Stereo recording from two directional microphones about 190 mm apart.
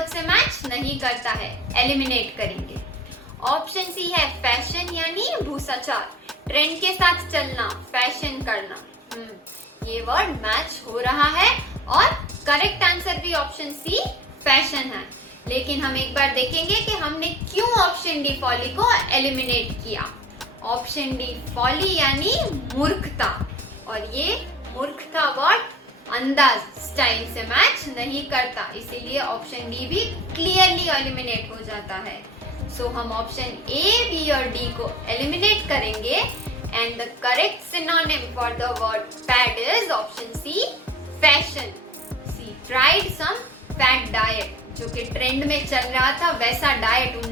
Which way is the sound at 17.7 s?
15° left (ahead or behind).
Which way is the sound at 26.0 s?
5° left (ahead or behind).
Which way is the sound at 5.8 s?
10° left (ahead or behind).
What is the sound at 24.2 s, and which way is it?
A woman's voice, 10° left (ahead or behind).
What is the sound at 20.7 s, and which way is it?
A child's voice, 10° left (ahead or behind).